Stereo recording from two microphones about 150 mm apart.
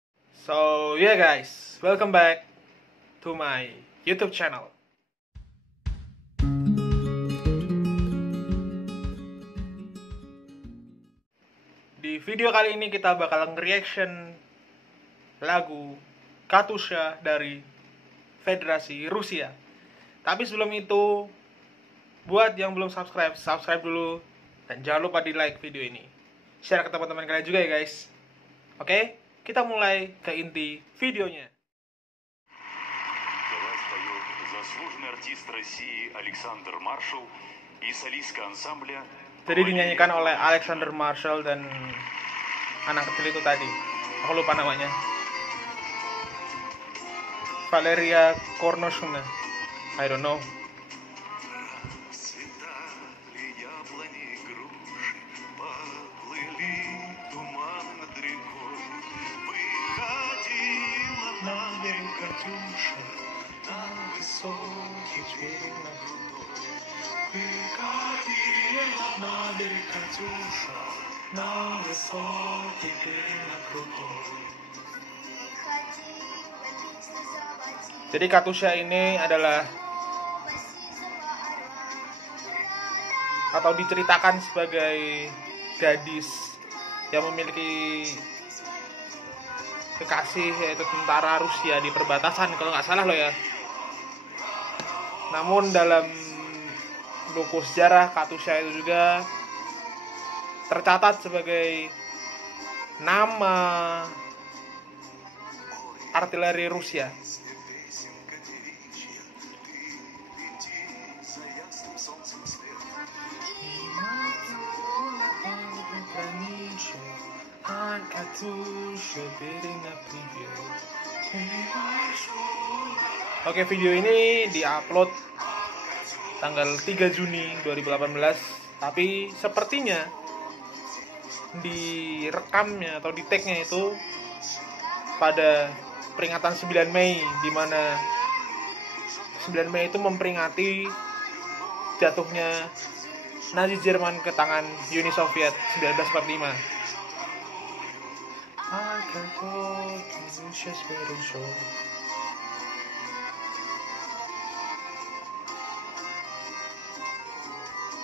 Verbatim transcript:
So yeah guys, welcome back to my YouTube channel. Di video kali ini kita bakal nge-reaction lagu Katusha dari Federasi Rusia. Tapi sebelum itu, buat yang belum subscribe, subscribe dulu. Dan jangan lupa di like video ini. Share ke teman-teman kalian juga ya guys. Oke, kita mulai ke inti videonya. Jadi dinyanyikan oleh Alexander Marshall dan anak kecil itu tadi, aku lupa namanya, Valeria Kornoshuna, I don't know. Jadi Katusha ini adalah atau diceritakan sebagai gadis yang memiliki kekasih, yaitu tentara Rusia di perbatasan kalau nggak salah loh ya. Namun dalam buku sejarah Katusha itu juga tercatat sebagai nama artileri Rusia. Oke, video ini diupload tanggal tiga Juni dua ribu delapan belas, tapi sepertinya direkamnya atau di tag-nya itu pada peringatan sembilan Mei, di mana sembilan Mei itu memperingati jatuhnya Nazi Jerman ke tangan Uni Soviet seribu sembilan ratus empat puluh lima.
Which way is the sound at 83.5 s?
10° right (ahead or behind).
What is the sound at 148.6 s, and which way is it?
Music, 15° left (ahead or behind).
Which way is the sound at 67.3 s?
30° right (ahead or behind).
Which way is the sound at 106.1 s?
Centre (ahead or behind).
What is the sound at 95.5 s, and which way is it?
Speech, 5° right (ahead or behind).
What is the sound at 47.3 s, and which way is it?
Speech, 5° left (ahead or behind).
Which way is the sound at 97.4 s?
5° right (ahead or behind).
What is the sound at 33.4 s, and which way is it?
Radio, 5° left (ahead or behind).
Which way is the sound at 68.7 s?
25° left (ahead or behind).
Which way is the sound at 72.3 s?
10° right (ahead or behind).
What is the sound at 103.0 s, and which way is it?
Speech, 5° right (ahead or behind).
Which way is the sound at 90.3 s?
5° right (ahead or behind).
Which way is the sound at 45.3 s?
5° left (ahead or behind).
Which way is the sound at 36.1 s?
5° left (ahead or behind).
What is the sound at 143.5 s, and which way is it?
Speech, 5° left (ahead or behind).